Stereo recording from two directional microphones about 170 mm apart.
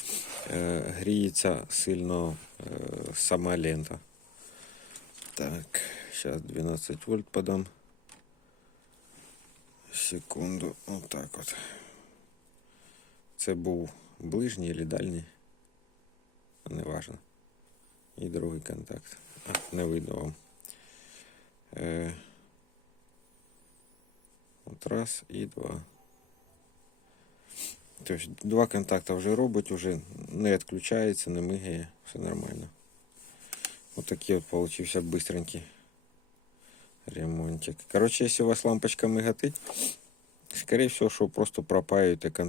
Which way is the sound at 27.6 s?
35° left (ahead or behind).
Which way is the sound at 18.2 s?
50° left (ahead or behind).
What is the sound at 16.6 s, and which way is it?
Speech, 45° left (ahead or behind).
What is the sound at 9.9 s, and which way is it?
Speech, 50° left (ahead or behind).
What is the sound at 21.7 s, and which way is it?
Speech, 45° left (ahead or behind).